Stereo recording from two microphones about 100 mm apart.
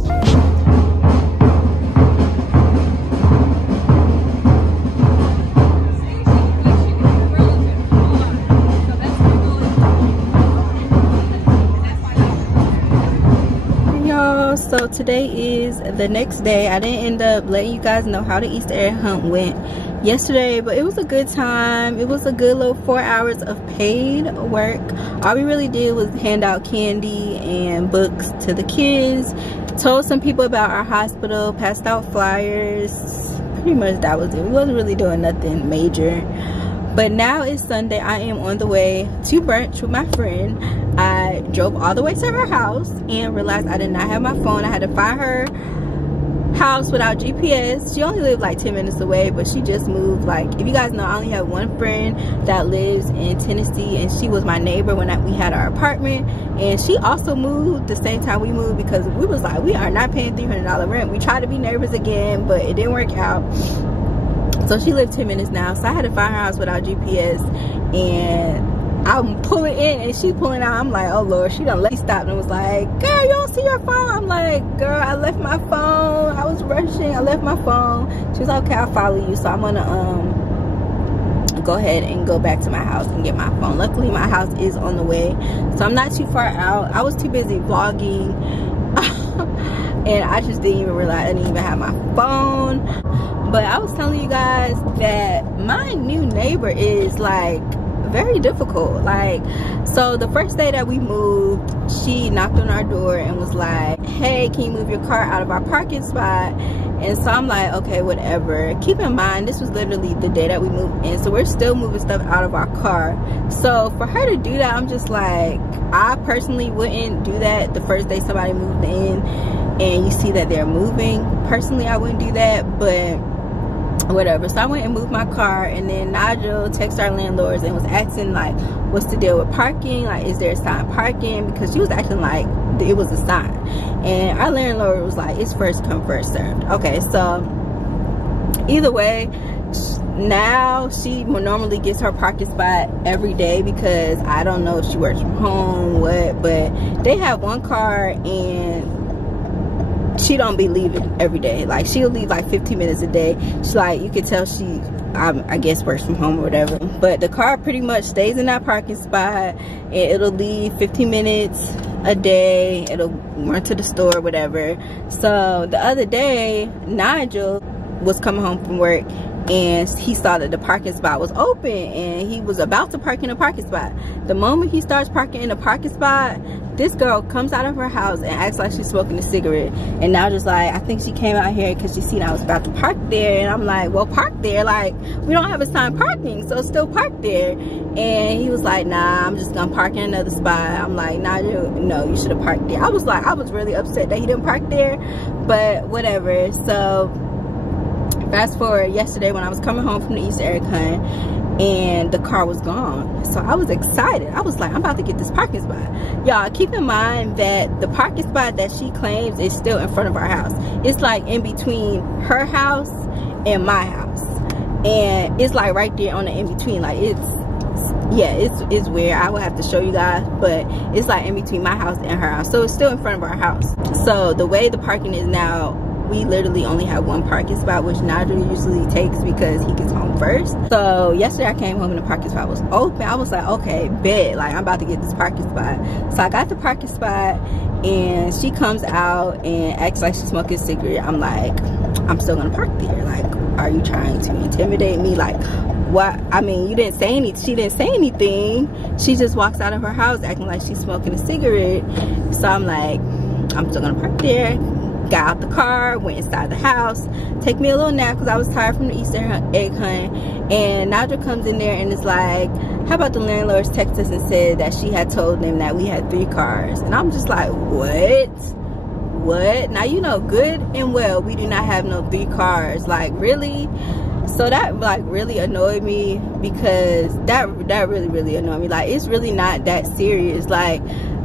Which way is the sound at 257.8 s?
15° left (ahead or behind).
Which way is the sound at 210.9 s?
15° left (ahead or behind).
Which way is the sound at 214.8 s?
15° left (ahead or behind).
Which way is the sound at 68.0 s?
15° left (ahead or behind).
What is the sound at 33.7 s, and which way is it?
A woman's voice, 15° left (ahead or behind).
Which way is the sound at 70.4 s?
15° left (ahead or behind).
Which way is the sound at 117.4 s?
15° left (ahead or behind).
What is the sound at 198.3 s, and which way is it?
Speech, 15° left (ahead or behind).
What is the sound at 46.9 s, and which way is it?
Speech, 15° left (ahead or behind).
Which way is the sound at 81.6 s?
15° left (ahead or behind).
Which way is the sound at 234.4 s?
15° left (ahead or behind).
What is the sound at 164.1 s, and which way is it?
Speech, 15° left (ahead or behind).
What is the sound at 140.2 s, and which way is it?
Speech, 15° left (ahead or behind).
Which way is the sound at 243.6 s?
15° left (ahead or behind).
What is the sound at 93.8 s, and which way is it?
Vehicle, 15° left (ahead or behind).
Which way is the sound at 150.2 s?
20° left (ahead or behind).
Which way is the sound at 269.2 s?
15° left (ahead or behind).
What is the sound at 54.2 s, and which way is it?
Speech, 15° left (ahead or behind).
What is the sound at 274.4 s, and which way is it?
Speech, 15° left (ahead or behind).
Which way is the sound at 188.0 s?
15° left (ahead or behind).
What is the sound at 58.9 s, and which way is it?
Speech, 15° left (ahead or behind).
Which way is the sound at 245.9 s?
15° left (ahead or behind).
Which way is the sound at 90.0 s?
15° left (ahead or behind).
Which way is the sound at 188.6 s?
15° left (ahead or behind).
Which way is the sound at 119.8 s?
15° left (ahead or behind).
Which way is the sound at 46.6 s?
15° left (ahead or behind).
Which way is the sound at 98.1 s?
15° left (ahead or behind).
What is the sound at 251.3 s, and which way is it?
Speech, 20° left (ahead or behind).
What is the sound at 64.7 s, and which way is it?
Speech, 20° left (ahead or behind).